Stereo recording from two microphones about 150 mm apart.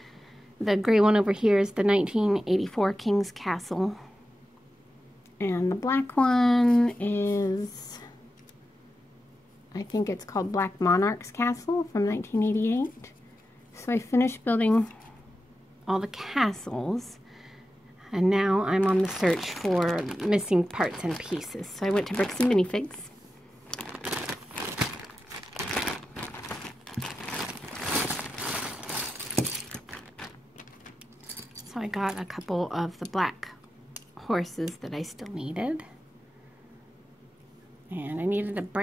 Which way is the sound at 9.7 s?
25° left (ahead or behind).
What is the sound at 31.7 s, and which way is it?
A woman's voice, centre (ahead or behind).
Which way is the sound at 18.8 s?
10° left (ahead or behind).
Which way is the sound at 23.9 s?
10° right (ahead or behind).